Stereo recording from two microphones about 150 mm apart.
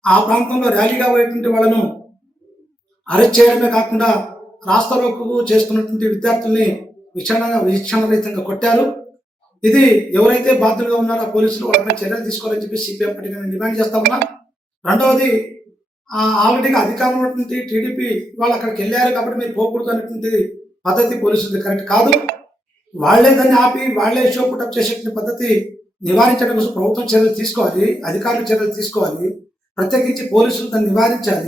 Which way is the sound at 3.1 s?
5° left (ahead or behind).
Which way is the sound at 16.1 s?
5° left (ahead or behind).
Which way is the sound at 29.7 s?
Centre (ahead or behind).